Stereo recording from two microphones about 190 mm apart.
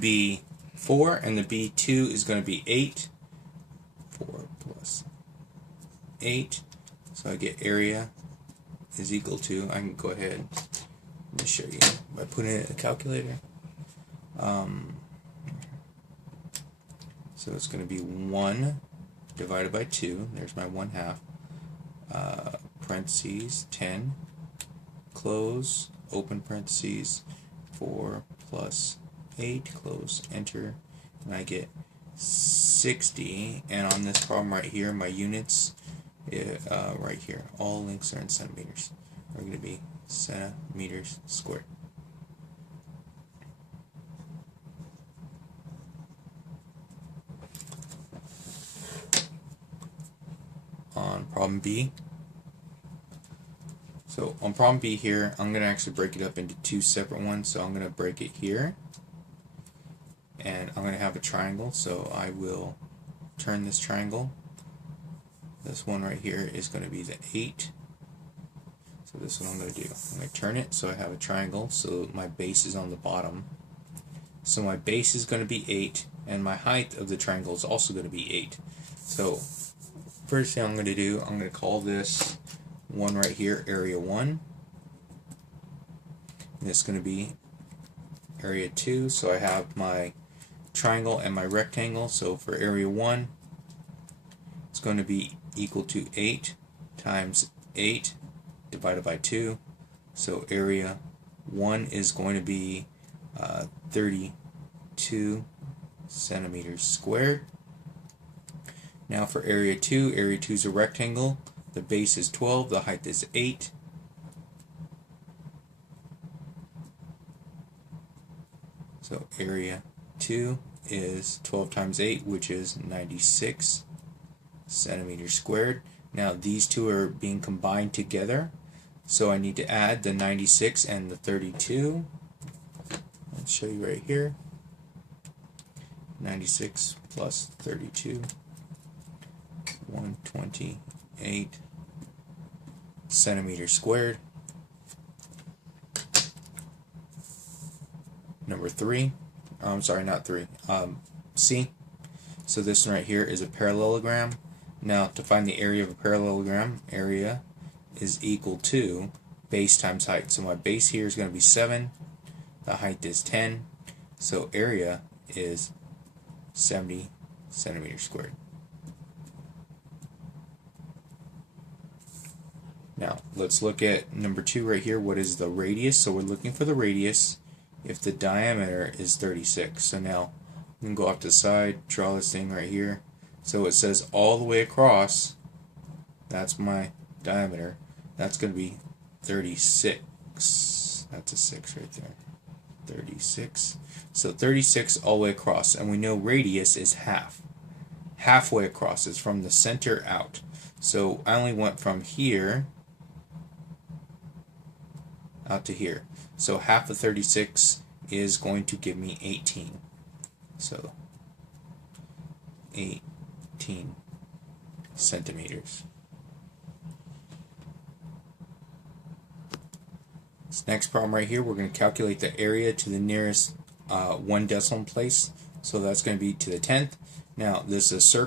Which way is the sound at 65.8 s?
50° right (ahead or behind).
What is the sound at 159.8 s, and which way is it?
Speech, 45° right (ahead or behind).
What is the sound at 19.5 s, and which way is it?
Speech, 45° right (ahead or behind).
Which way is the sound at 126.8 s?
45° right (ahead or behind).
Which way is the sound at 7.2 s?
45° right (ahead or behind).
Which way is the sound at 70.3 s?
40° right (ahead or behind).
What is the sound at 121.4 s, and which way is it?
Speech, 50° right (ahead or behind).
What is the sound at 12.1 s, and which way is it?
Speech, 50° right (ahead or behind).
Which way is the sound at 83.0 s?
45° right (ahead or behind).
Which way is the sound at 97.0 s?
45° right (ahead or behind).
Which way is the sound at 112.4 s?
45° right (ahead or behind).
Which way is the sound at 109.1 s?
45° right (ahead or behind).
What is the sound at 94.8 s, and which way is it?
Speech, 50° right (ahead or behind).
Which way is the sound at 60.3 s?
45° right (ahead or behind).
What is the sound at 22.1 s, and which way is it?
Speech, 45° right (ahead or behind).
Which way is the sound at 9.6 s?
45° right (ahead or behind).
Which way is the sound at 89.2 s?
45° right (ahead or behind).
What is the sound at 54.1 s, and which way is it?
Speech, 40° right (ahead or behind).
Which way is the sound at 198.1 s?
45° right (ahead or behind).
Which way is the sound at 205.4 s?
50° right (ahead or behind).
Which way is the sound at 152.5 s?
45° right (ahead or behind).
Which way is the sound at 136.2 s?
50° right (ahead or behind).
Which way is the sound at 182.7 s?
50° right (ahead or behind).